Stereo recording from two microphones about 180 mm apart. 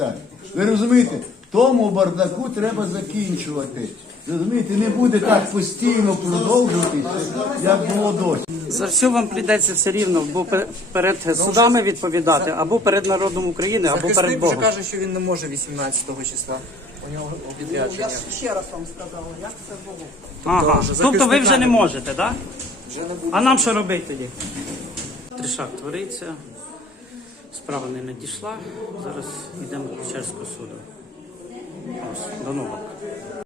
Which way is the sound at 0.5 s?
5° right (ahead or behind).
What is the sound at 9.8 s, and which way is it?
Speech, 15° right (ahead or behind).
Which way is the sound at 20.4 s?
Centre (ahead or behind).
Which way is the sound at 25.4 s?
Centre (ahead or behind).